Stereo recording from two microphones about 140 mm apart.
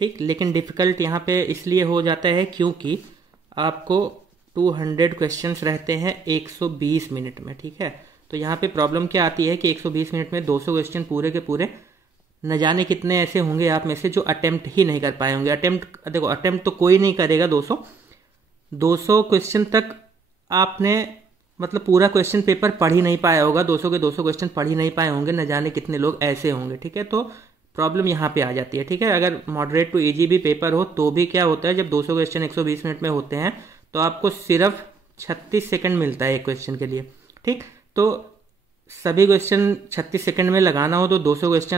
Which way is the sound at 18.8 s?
20° right (ahead or behind).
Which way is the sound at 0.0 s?
25° right (ahead or behind).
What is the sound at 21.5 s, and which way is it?
Speech, 20° right (ahead or behind).